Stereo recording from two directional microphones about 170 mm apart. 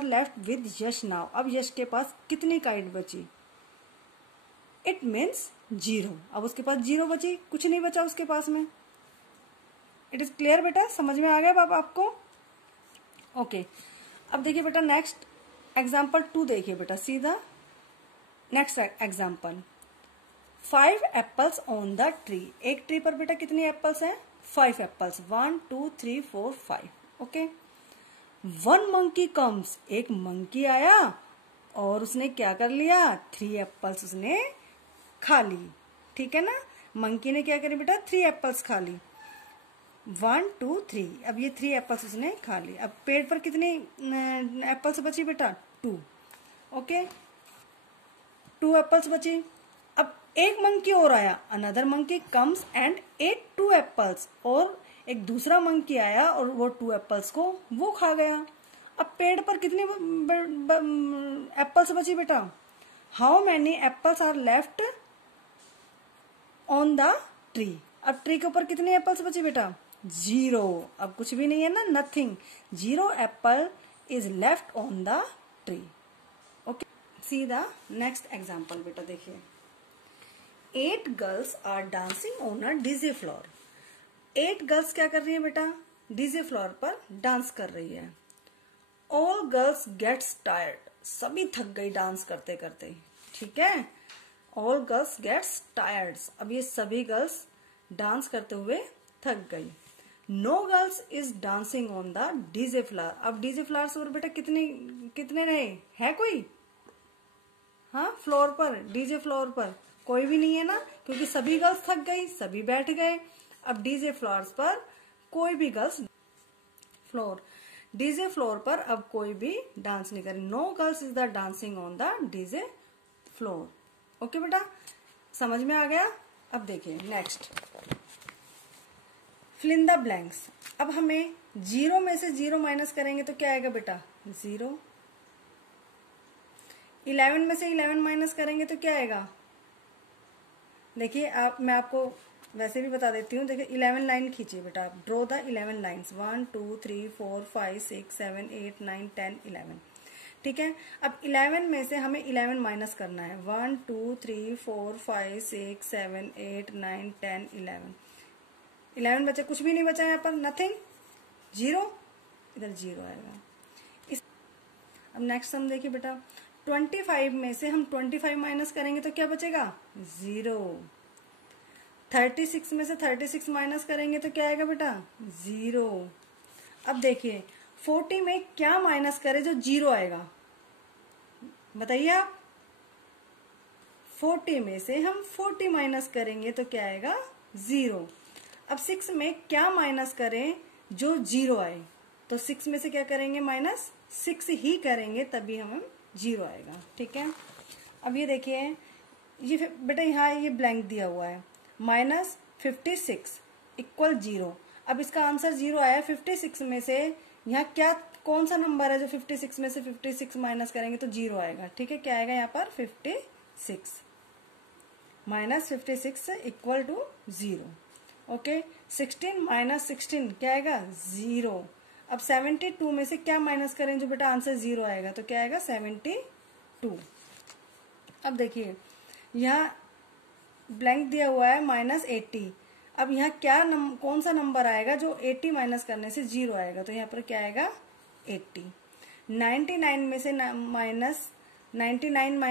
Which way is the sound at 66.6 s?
35° left (ahead or behind).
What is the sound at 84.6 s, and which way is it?
A woman's voice, 40° left (ahead or behind).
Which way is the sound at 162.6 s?
50° left (ahead or behind).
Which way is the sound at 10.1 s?
35° left (ahead or behind).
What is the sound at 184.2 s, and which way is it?
Speech, 45° left (ahead or behind).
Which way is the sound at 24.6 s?
40° left (ahead or behind).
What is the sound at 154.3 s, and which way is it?
Speech, 50° left (ahead or behind).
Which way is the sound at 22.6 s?
45° left (ahead or behind).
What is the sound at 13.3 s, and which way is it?
Speech, 30° left (ahead or behind).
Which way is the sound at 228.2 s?
45° left (ahead or behind).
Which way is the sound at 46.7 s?
40° left (ahead or behind).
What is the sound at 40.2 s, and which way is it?
Speech, 50° left (ahead or behind).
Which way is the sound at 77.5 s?
40° left (ahead or behind).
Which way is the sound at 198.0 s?
40° left (ahead or behind).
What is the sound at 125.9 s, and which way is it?
Speech, 35° left (ahead or behind).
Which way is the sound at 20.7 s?
35° left (ahead or behind).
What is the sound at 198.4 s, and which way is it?
A woman's voice, 40° left (ahead or behind).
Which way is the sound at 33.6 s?
40° left (ahead or behind).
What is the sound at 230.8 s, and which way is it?
A woman's voice, 45° left (ahead or behind).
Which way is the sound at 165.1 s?
50° left (ahead or behind).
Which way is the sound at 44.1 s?
45° left (ahead or behind).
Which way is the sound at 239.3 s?
45° left (ahead or behind).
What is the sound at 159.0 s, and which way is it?
Speech, 50° left (ahead or behind).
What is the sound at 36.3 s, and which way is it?
Speech, 45° left (ahead or behind).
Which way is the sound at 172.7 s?
45° left (ahead or behind).